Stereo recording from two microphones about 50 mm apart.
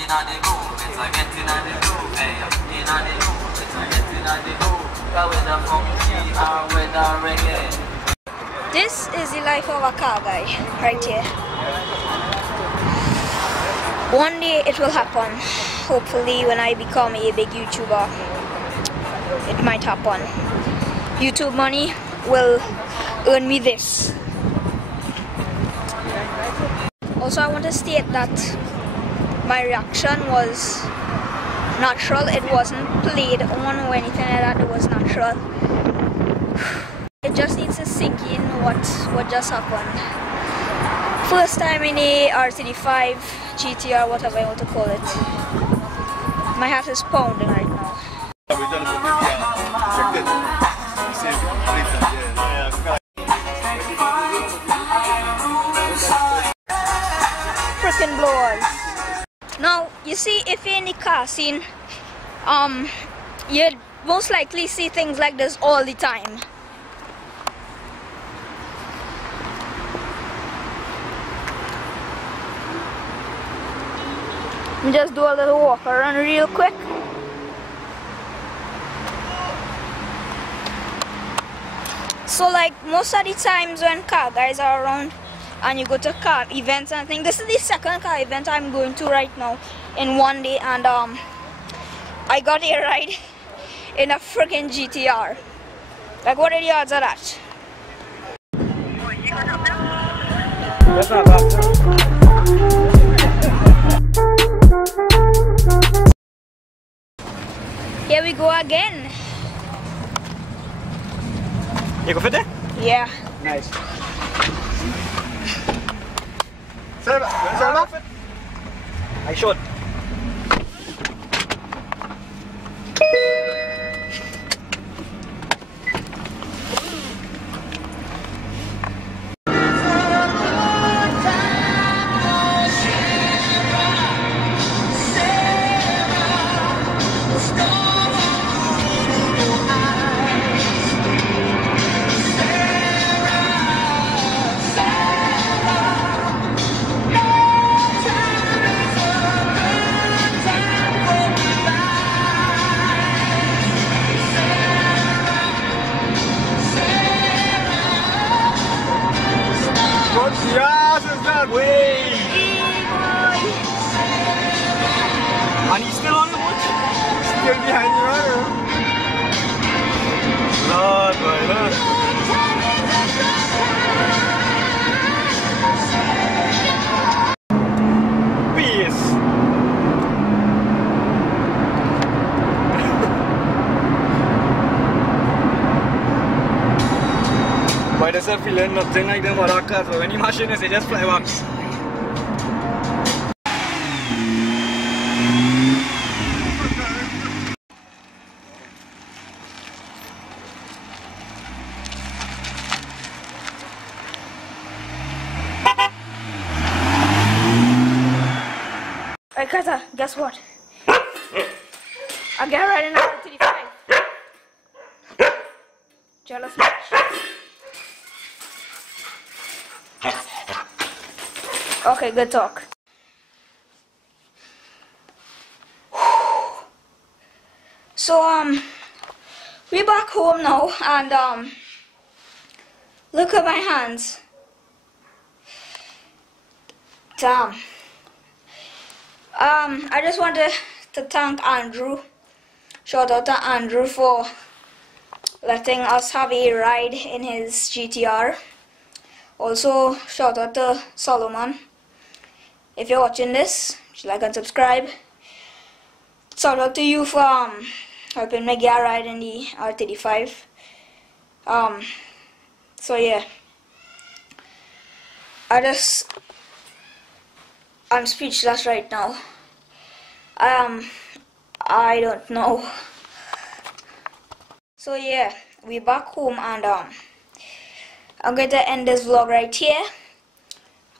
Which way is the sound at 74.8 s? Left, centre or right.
Centre.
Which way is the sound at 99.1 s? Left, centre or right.
Left.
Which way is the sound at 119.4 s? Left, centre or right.
Left.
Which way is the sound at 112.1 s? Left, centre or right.
Centre.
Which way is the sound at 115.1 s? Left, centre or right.
Centre.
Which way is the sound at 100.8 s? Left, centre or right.
Centre.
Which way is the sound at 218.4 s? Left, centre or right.
Centre.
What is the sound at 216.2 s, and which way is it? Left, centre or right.
Speech, centre.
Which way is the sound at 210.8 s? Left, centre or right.
Centre.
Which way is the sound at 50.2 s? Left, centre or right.
Right.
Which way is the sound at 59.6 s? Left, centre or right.
Centre.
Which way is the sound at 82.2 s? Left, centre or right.
Centre.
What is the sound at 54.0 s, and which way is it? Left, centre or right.
Music, left.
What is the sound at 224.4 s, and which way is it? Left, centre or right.
Sniff, centre.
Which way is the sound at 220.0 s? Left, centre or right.
Centre.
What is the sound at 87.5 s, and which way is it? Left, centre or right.
A woman's voice, centre.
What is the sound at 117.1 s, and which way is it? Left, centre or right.
Bow-wow, centre.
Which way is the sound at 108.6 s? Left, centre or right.
Centre.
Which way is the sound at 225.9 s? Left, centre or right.
Centre.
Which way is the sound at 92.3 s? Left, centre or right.
Centre.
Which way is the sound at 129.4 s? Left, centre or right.
Left.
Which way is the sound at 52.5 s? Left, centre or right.
Left.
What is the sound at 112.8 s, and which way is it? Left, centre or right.
Speech, centre.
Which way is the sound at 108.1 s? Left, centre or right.
Left.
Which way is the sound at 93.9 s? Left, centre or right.
Centre.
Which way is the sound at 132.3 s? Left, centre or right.
Left.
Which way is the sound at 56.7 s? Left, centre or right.
Centre.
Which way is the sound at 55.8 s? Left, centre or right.
Left.